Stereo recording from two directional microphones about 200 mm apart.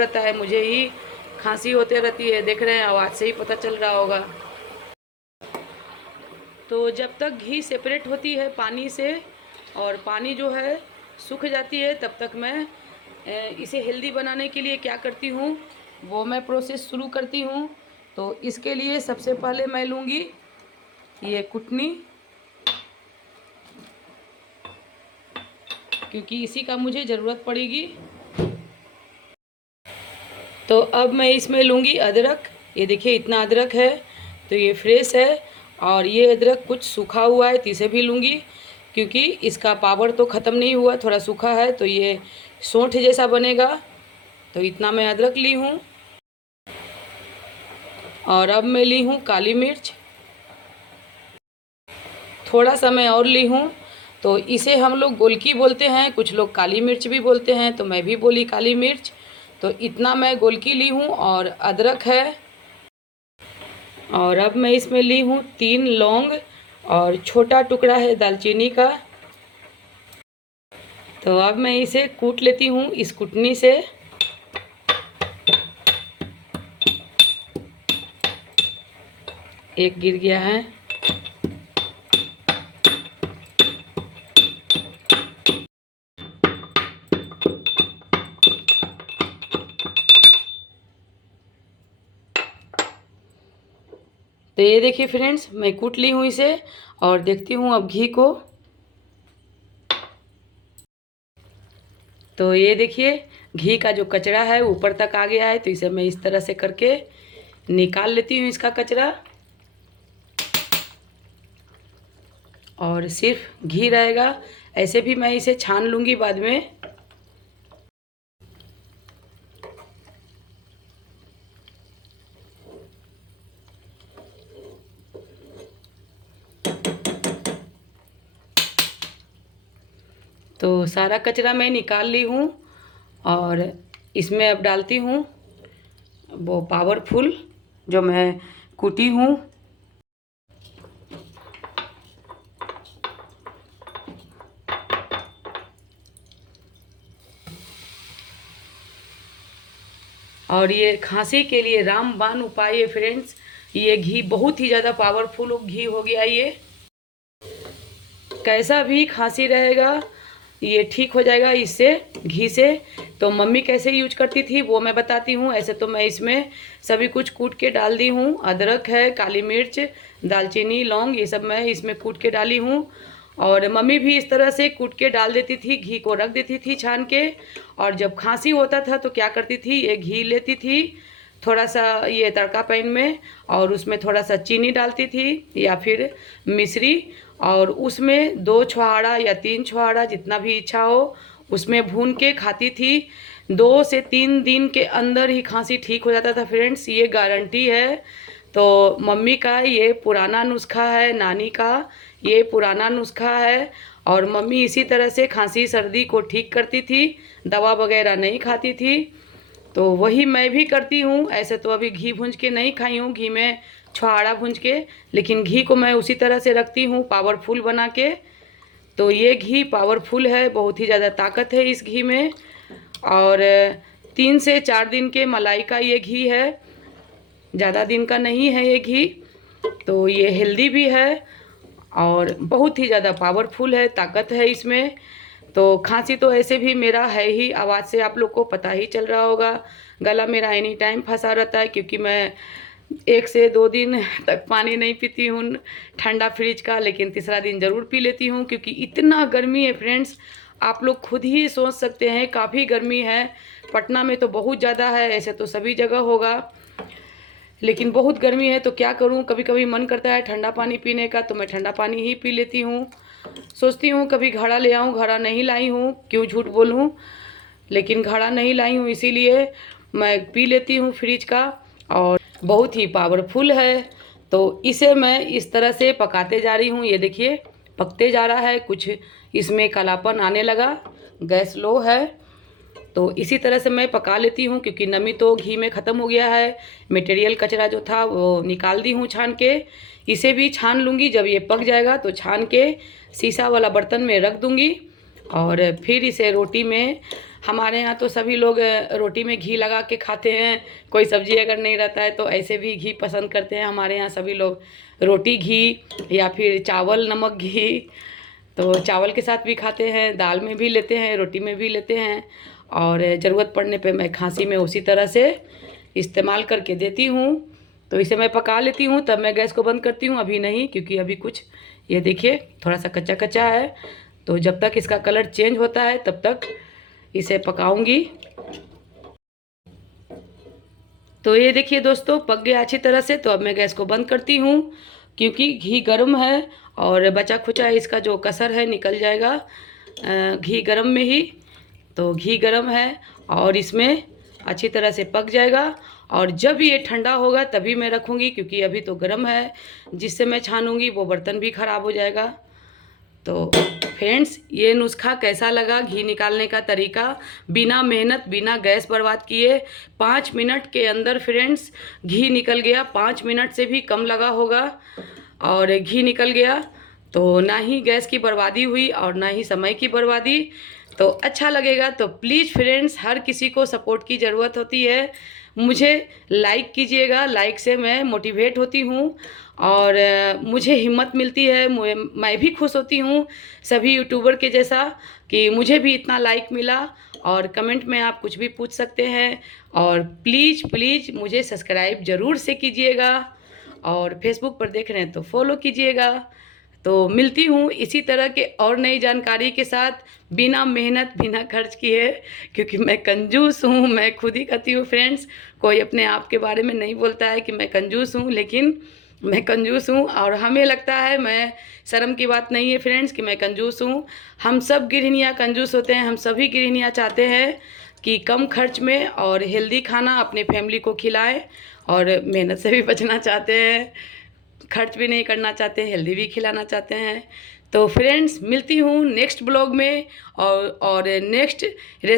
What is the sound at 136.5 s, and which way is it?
Speech, 30° left (ahead or behind).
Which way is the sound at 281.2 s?
15° left (ahead or behind).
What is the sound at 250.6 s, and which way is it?
Speech, 30° left (ahead or behind).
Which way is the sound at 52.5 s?
30° left (ahead or behind).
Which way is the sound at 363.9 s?
45° left (ahead or behind).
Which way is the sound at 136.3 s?
30° left (ahead or behind).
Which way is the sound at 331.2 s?
35° left (ahead or behind).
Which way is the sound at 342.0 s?
35° left (ahead or behind).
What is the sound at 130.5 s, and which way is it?
A woman's voice, 20° left (ahead or behind).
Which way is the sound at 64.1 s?
30° left (ahead or behind).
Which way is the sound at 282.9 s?
30° left (ahead or behind).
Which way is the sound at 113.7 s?
30° left (ahead or behind).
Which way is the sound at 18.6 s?
15° left (ahead or behind).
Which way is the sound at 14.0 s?
40° left (ahead or behind).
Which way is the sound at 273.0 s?
20° left (ahead or behind).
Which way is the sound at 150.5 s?
40° left (ahead or behind).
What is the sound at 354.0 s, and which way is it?
Speech, 35° left (ahead or behind).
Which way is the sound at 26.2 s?
25° left (ahead or behind).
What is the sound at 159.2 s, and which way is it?
Speech, 30° left (ahead or behind).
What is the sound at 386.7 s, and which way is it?
Speech, 35° left (ahead or behind).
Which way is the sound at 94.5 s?
20° left (ahead or behind).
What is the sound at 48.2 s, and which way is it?
Speech, 30° left (ahead or behind).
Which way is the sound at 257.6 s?
25° left (ahead or behind).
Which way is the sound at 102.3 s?
25° left (ahead or behind).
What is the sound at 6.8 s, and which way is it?
A woman's voice, 40° left (ahead or behind).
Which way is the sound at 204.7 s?
35° left (ahead or behind).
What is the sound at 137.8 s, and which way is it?
Speech, 10° left (ahead or behind).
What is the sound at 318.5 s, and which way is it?
Speech, 30° left (ahead or behind).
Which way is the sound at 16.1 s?
25° left (ahead or behind).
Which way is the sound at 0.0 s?
35° left (ahead or behind).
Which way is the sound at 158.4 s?
30° left (ahead or behind).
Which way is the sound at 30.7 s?
35° left (ahead or behind).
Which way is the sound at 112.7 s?
25° left (ahead or behind).